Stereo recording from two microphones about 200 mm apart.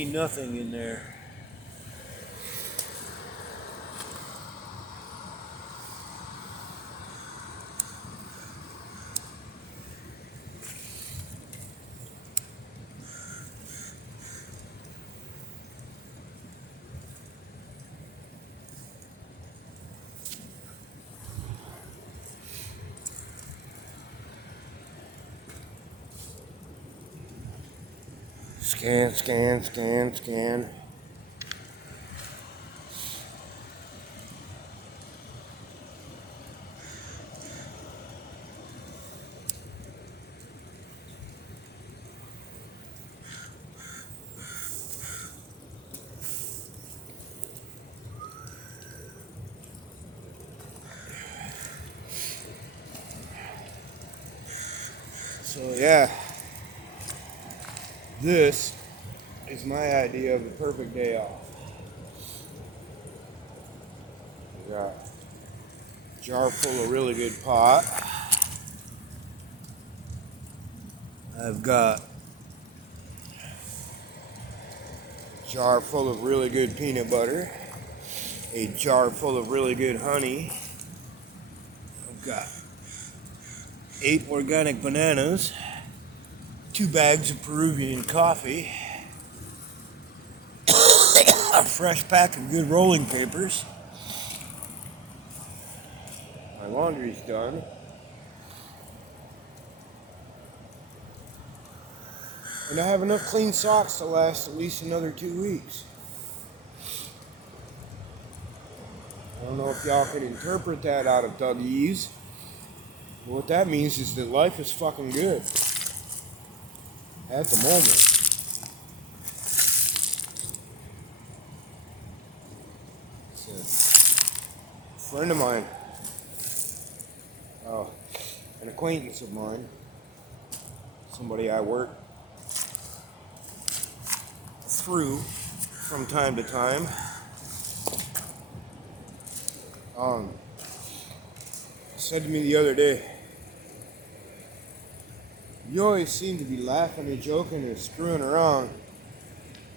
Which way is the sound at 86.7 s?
30° right (ahead or behind).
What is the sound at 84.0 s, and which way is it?
Speech, 40° right (ahead or behind).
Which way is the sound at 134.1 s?
10° right (ahead or behind).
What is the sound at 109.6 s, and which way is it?
Speech, 35° right (ahead or behind).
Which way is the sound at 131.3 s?
30° right (ahead or behind).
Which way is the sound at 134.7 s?
30° right (ahead or behind).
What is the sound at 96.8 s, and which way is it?
Speech, 35° right (ahead or behind).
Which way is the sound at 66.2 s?
40° right (ahead or behind).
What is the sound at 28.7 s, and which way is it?
Speech, 30° right (ahead or behind).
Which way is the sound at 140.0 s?
30° right (ahead or behind).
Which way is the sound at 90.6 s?
30° right (ahead or behind).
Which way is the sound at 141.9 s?
30° right (ahead or behind).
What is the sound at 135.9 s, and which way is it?
A man's voice, 35° right (ahead or behind).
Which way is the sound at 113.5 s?
35° right (ahead or behind).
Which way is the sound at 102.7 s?
35° right (ahead or behind).